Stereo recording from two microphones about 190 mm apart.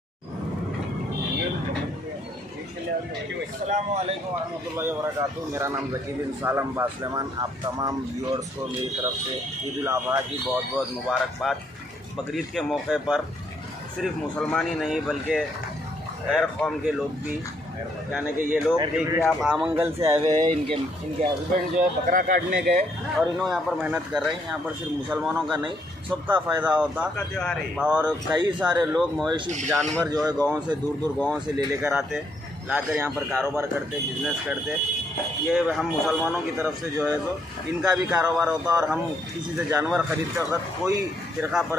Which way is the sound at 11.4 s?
Centre (ahead or behind).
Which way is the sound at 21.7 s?
45° right (ahead or behind).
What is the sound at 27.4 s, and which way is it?
Speech, 5° right (ahead or behind).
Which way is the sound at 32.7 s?
5° right (ahead or behind).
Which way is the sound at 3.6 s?
35° right (ahead or behind).